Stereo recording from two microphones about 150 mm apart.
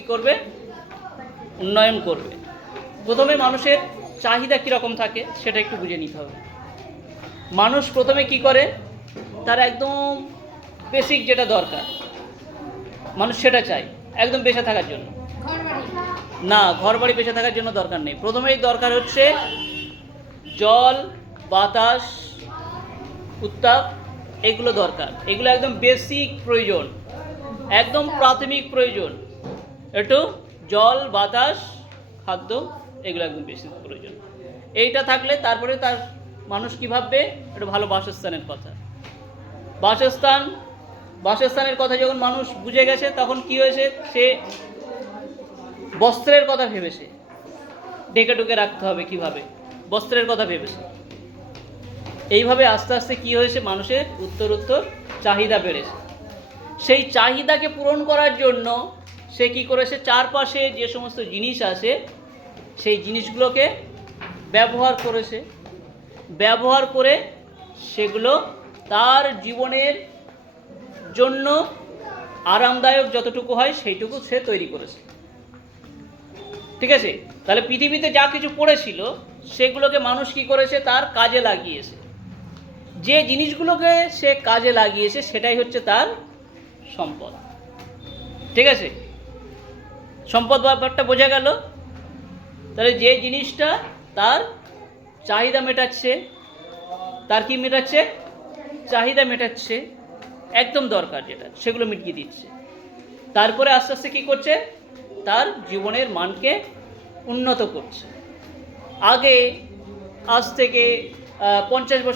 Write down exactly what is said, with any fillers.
করবে উন্নয়ন করবে। প্রথমে মানুষের চাহিদা কীরকম থাকে সেটা একটু বুঝে নিতে হবে। মানুষ প্রথমে কি করে, তার একদম বেসিক যেটা দরকার মানুষ সেটা চাই একদম বেঁচে থাকার জন্য। না, ঘর বাড়ি বেঁচে থাকার জন্য দরকার নেই। প্রথমেই দরকার হচ্ছে জল, বাতাস, উত্তাপ, এগুলো দরকার। এগুলো একদম বেসিক প্রয়োজন, একদম প্রাথমিক প্রয়োজন। একটু জল, বাতাস, খাদ্য, এগুলো একদম বেসিক প্রয়োজন। এইটা থাকলে তারপরে তার মানুষ কী ভাববে, একটু ভালো বাসস্থানের কথা। বাসস্থান বাসস্থানের কথা যখন মানুষ বুঝে গেছে তখন কি হয়েছে, সে বস্ত্রের কথা ভেবেছে, ঢেকে ঢুকে রাখতে হবে কিভাবে, বস্ত্রের কথা ভেবেছে। এইভাবে আস্তে আস্তে কি হয়েছে, মানুষের উত্তর উত্তর চাহিদা বেড়েছে। সেই চাহিদাকে পূরণ করার জন্য সে কি করেছে, চারপাশে যে সমস্ত জিনিস আছে সেই জিনিসগুলোকে ব্যবহার করেছে। ব্যবহার করে সেগুলো তার জীবনের জন্য আরামদায়ক যতটুকু হয় সেইটুকু সে তৈরি করেছে। ঠিক আছে, তাহলে পৃথিবীতে যা কিছু পড়েছিল সেগুলোকে মানুষ কি করেছে, তার কাজে লাগিয়েছে। যে জিনিসগুলোকে সে কাজে লাগিয়েছে সেটাই হচ্ছে তার সম্পদ। ঠিক আছে, সম্পদ ব্যাপারটা বোঝা গেল। তাহলে যে জিনিসটা তার চাহিদা মেটাচ্ছে, তার কি মেটাচ্ছে, চাহিদা মেটাচ্ছে, একদম দরকার যেটা সেগুলো মিটিয়ে দিচ্ছে। তারপরে আস্তে আস্তে কী করছে, তার জীবনের মানকে উন্নত করছে। আগে আজ থেকে পঞ্চাশ বছর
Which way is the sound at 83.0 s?
10° left (ahead or behind).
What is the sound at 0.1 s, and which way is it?
A man's voice, 15° left (ahead or behind).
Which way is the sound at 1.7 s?
10° left (ahead or behind).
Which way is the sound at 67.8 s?
10° left (ahead or behind).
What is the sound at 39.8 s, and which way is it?
A man's voice, 10° left (ahead or behind).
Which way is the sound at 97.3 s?
15° left (ahead or behind).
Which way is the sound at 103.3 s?
15° left (ahead or behind).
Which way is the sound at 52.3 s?
15° left (ahead or behind).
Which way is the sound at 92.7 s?
10° left (ahead or behind).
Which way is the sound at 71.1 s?
15° left (ahead or behind).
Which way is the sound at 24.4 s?
15° left (ahead or behind).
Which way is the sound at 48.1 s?
15° left (ahead or behind).